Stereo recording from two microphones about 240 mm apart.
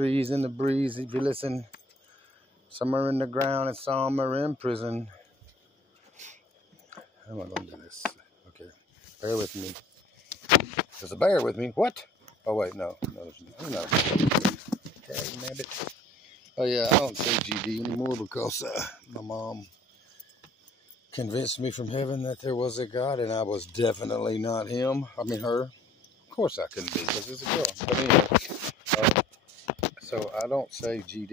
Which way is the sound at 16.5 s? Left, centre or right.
Centre.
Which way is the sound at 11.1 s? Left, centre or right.
Centre.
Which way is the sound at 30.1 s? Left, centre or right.
Centre.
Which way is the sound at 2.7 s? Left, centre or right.
Right.